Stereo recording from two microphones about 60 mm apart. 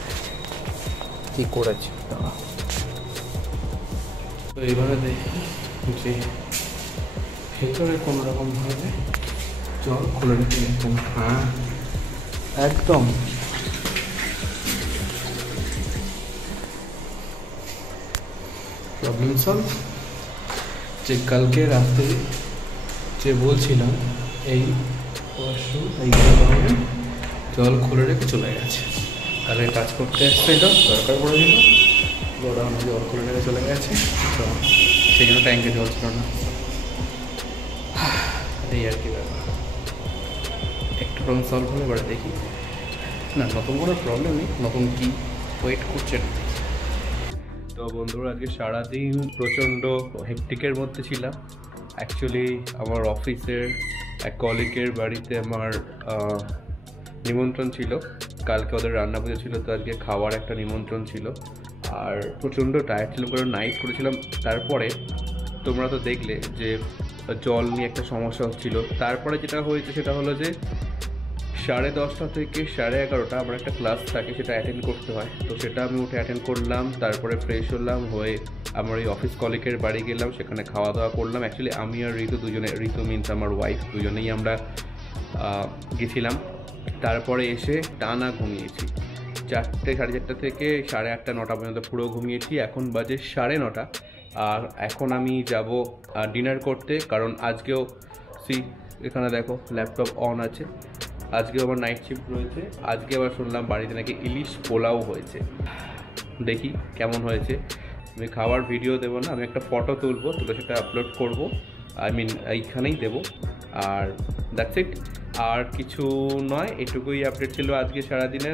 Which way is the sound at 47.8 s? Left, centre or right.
Centre.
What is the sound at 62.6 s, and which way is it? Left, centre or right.
Speech, centre.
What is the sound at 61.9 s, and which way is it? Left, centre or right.
Speech, centre.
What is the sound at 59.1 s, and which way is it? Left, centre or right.
Speech, centre.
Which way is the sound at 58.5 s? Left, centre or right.
Centre.